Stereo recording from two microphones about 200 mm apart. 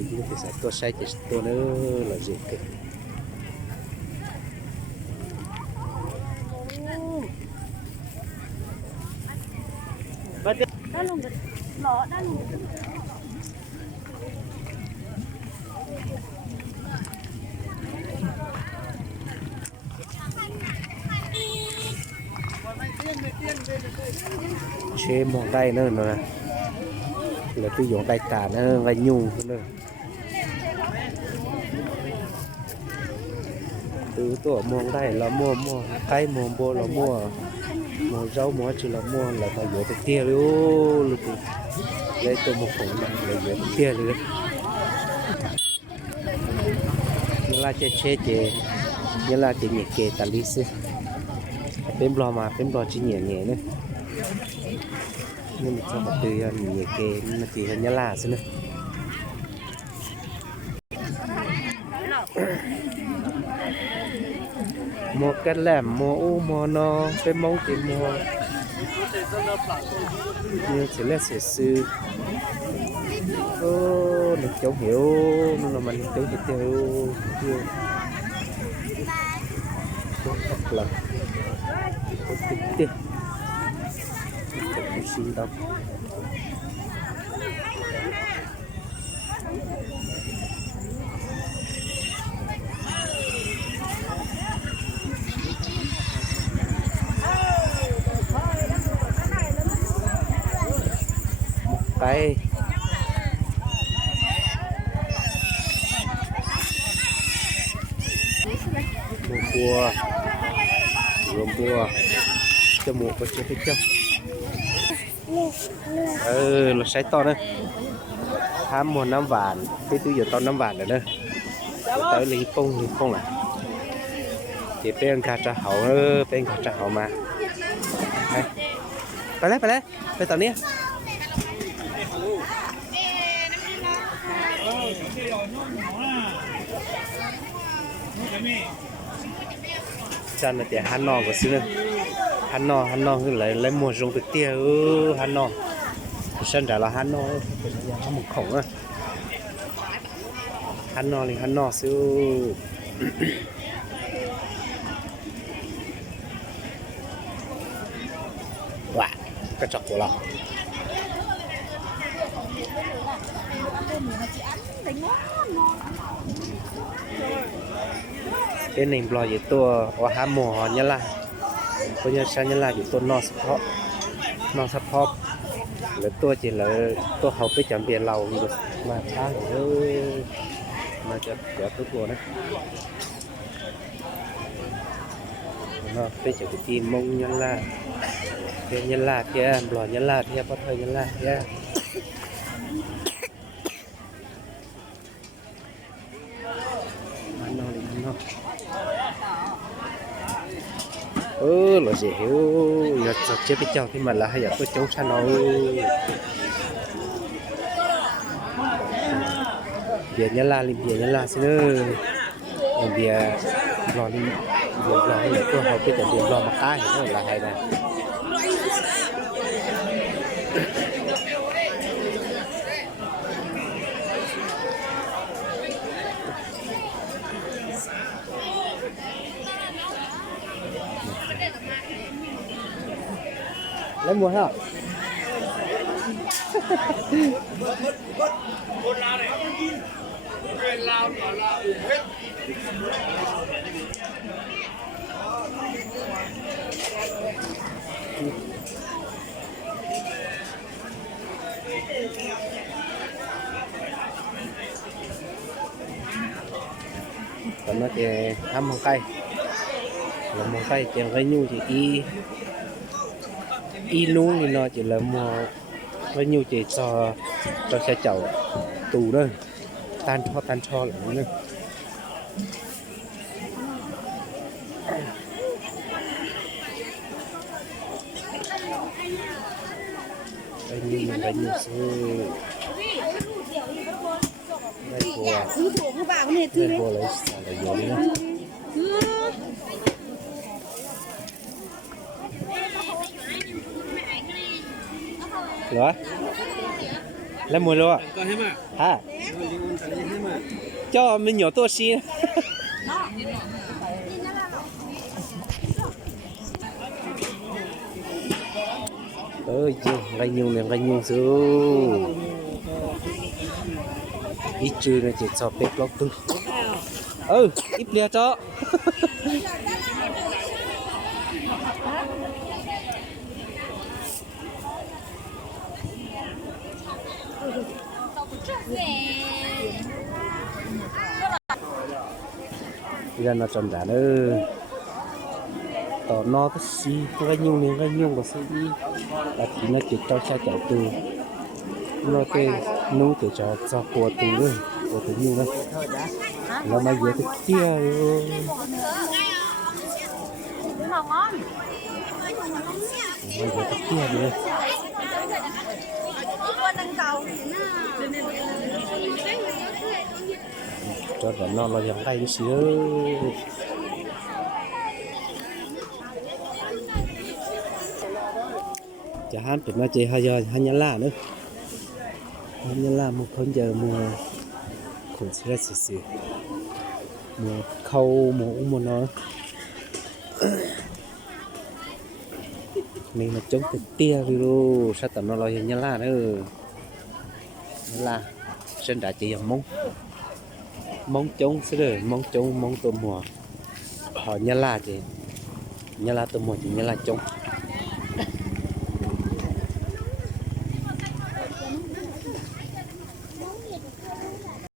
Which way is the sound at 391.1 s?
30° right (ahead or behind).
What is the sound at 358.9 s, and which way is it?
Chatter, 70° right (ahead or behind).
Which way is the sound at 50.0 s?
15° right (ahead or behind).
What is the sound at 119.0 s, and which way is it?
Speech, centre (ahead or behind).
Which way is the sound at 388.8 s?
25° right (ahead or behind).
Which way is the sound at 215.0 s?
65° right (ahead or behind).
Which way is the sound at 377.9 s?
25° right (ahead or behind).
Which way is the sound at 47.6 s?
10° right (ahead or behind).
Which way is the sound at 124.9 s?
5° right (ahead or behind).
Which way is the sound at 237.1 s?
20° right (ahead or behind).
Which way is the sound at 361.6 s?
25° right (ahead or behind).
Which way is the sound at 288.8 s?
65° right (ahead or behind).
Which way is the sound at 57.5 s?
10° right (ahead or behind).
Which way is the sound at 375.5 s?
30° right (ahead or behind).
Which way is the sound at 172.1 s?
20° right (ahead or behind).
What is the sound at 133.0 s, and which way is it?
Run, 70° right (ahead or behind).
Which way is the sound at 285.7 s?
60° right (ahead or behind).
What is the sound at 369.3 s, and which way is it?
Speech, 35° right (ahead or behind).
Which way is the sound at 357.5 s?
60° right (ahead or behind).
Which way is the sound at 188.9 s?
25° right (ahead or behind).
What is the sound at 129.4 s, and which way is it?
Speech, 15° right (ahead or behind).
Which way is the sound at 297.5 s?
30° right (ahead or behind).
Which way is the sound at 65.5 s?
5° right (ahead or behind).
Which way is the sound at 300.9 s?
35° right (ahead or behind).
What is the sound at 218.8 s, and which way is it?
Chatter, 65° right (ahead or behind).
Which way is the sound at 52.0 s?
10° right (ahead or behind).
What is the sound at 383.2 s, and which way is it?
Speech, 25° right (ahead or behind).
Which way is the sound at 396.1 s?
20° right (ahead or behind).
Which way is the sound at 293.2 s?
65° right (ahead or behind).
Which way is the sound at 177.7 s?
15° right (ahead or behind).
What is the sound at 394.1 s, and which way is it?
Speech, 25° right (ahead or behind).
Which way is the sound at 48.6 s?
50° left (ahead or behind).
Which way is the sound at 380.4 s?
50° right (ahead or behind).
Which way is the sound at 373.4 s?
45° right (ahead or behind).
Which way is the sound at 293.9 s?
65° right (ahead or behind).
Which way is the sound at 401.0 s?
55° right (ahead or behind).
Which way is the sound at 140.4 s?
10° right (ahead or behind).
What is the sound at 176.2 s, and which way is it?
Speech, 15° right (ahead or behind).